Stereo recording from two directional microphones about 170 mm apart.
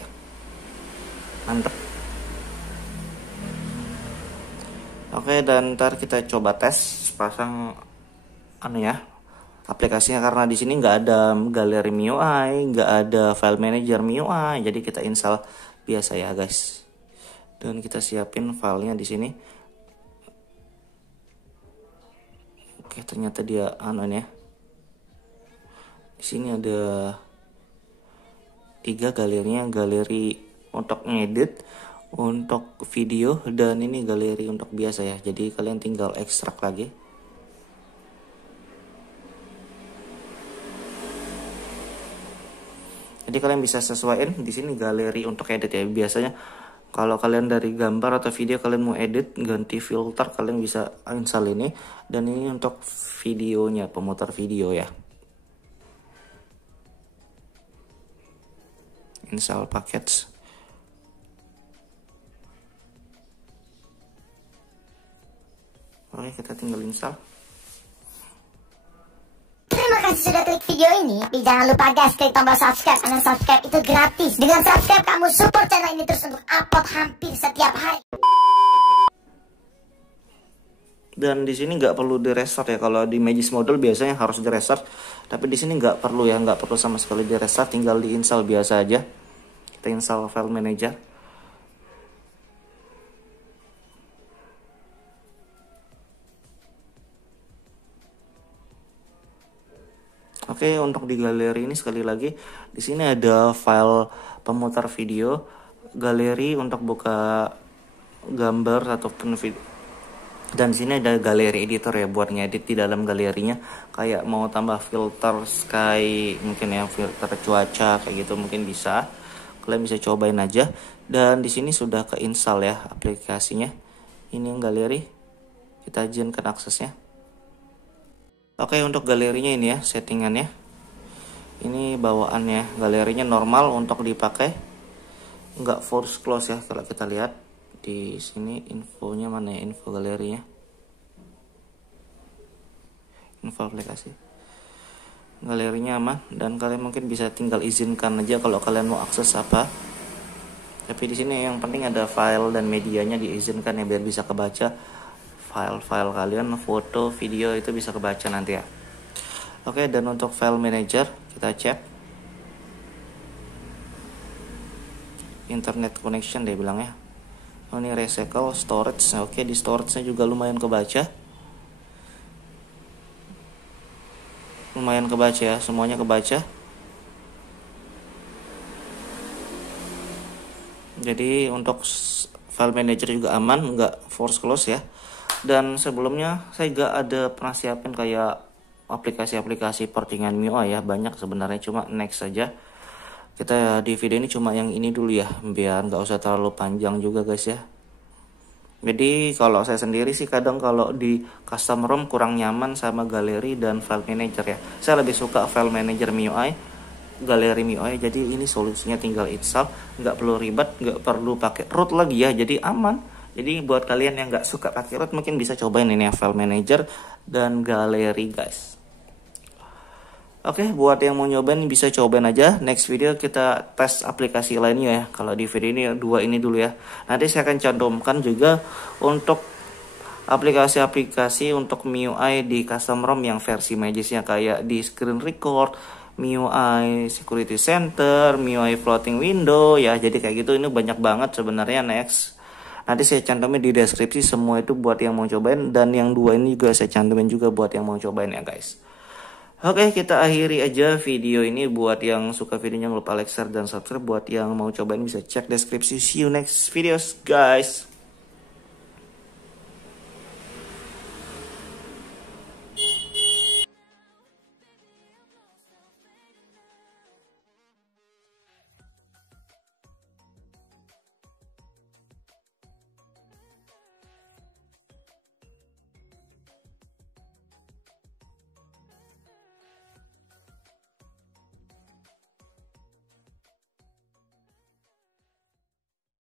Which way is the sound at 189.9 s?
15° left (ahead or behind).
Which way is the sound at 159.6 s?
30° right (ahead or behind).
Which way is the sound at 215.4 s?
15° right (ahead or behind).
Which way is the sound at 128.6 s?
40° right (ahead or behind).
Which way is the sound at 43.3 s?
25° right (ahead or behind).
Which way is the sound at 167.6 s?
30° right (ahead or behind).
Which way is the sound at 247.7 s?
15° right (ahead or behind).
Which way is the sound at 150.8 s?
25° right (ahead or behind).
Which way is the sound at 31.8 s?
40° right (ahead or behind).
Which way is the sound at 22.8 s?
30° right (ahead or behind).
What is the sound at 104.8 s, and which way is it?
Speech, centre (ahead or behind).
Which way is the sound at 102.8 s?
25° right (ahead or behind).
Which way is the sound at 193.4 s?
30° right (ahead or behind).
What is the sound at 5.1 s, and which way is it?
Speech, 25° right (ahead or behind).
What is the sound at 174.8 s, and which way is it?
Speech, 35° right (ahead or behind).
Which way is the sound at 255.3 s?
30° right (ahead or behind).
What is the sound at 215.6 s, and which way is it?
A man's voice, 30° right (ahead or behind).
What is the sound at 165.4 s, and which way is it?
Speech, 30° right (ahead or behind).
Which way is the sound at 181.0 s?
35° right (ahead or behind).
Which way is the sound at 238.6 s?
Centre (ahead or behind).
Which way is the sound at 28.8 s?
35° right (ahead or behind).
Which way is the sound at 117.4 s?
30° right (ahead or behind).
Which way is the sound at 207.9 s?
15° right (ahead or behind).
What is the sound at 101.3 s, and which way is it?
Speech, centre (ahead or behind).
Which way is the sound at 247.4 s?
30° right (ahead or behind).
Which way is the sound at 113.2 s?
10° right (ahead or behind).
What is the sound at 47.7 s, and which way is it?
Speech, 5° right (ahead or behind).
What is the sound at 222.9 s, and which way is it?
Speech, 15° right (ahead or behind).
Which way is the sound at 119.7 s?
25° right (ahead or behind).